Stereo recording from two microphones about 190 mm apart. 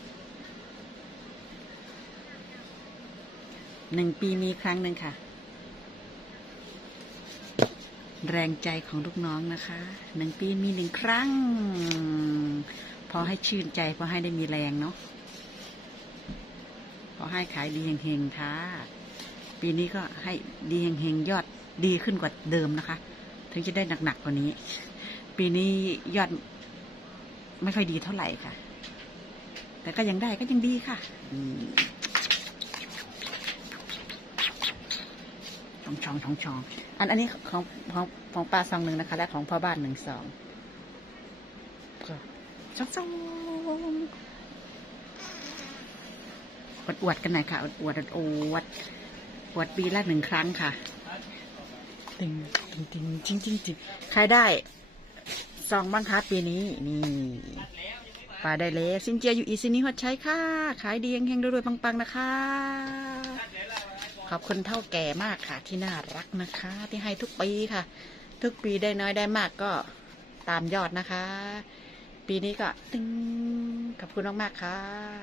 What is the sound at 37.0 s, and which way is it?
Speech, 15° left (ahead or behind).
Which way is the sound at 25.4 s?
10° left (ahead or behind).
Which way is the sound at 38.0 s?
10° left (ahead or behind).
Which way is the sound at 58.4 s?
Centre (ahead or behind).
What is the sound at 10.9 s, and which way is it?
Speech, 10° left (ahead or behind).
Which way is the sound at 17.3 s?
10° left (ahead or behind).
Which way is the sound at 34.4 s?
5° left (ahead or behind).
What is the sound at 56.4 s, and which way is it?
Music, 10° left (ahead or behind).